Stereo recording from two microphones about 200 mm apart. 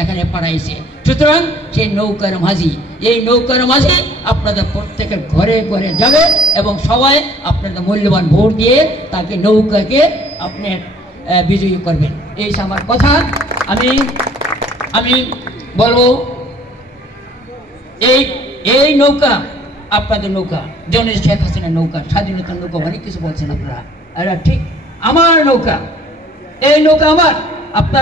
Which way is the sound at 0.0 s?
30° left (ahead or behind).